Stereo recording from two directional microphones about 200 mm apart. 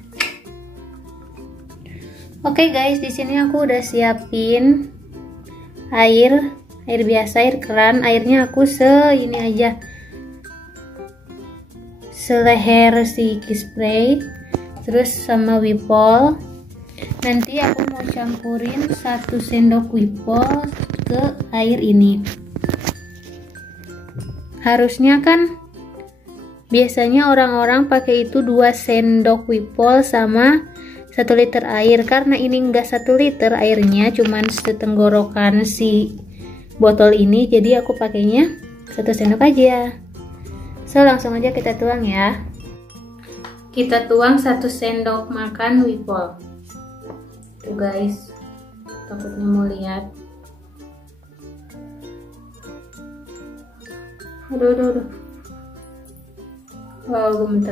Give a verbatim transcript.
Oke guys, di sini aku udah siapin air, air biasa, air keran. Airnya aku se ini aja, seleher si kiss spray, terus sama wipol. Nanti aku mau campurin satu sendok wipol ke air ini. Harusnya kan biasanya orang-orang pakai itu dua sendok wipol sama satu liter air. Karena ini enggak satu liter airnya, cuman setenggorokan si botol ini, jadi aku pakainya satu sendok aja. So langsung aja kita tuang ya. Kita tuang satu sendok makan wipol. Tuh guys, takutnya mau lihat. Aduh aduh aduh. Wow, gemeter.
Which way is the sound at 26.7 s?
15° left (ahead or behind).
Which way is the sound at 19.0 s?
10° left (ahead or behind).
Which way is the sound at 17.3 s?
10° left (ahead or behind).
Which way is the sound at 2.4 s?
Centre (ahead or behind).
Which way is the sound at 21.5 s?
15° left (ahead or behind).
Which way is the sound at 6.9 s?
10° left (ahead or behind).